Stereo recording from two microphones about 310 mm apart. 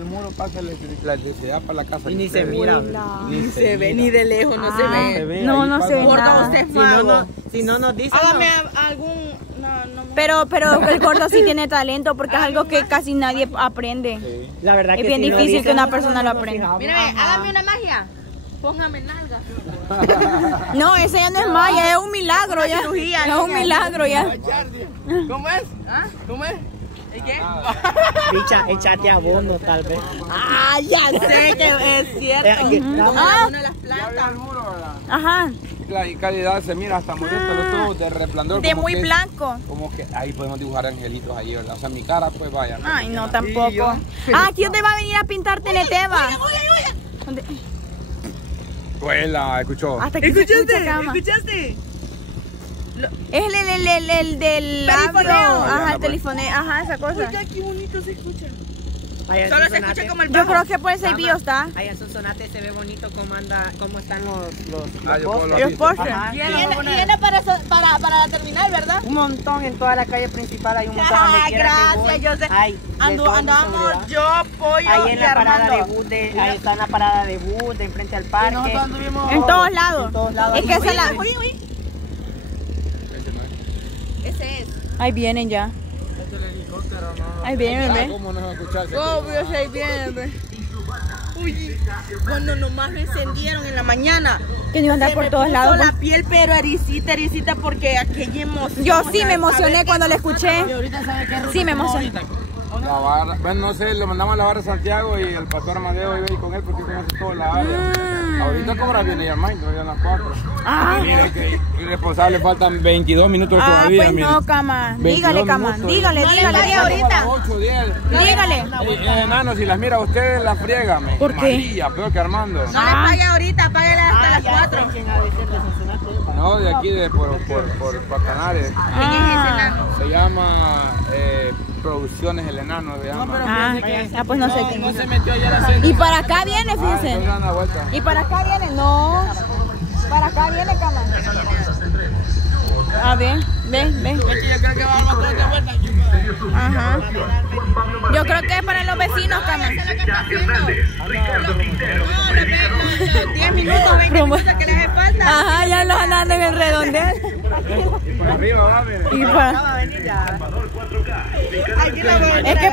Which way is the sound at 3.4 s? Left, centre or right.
Left.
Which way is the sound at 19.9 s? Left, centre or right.
Right.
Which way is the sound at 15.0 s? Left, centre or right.
Centre.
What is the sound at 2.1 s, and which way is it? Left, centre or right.
Speech, right.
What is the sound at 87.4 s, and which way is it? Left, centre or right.
Speech, centre.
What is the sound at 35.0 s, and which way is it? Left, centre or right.
A woman's voice, centre.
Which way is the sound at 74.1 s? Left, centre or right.
Centre.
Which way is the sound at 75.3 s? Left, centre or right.
Left.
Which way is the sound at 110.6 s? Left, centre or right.
Centre.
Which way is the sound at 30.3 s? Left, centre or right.
Centre.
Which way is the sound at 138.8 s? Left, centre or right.
Centre.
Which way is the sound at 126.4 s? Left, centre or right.
Centre.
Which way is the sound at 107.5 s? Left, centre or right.
Centre.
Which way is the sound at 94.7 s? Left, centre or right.
Centre.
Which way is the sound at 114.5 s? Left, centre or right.
Centre.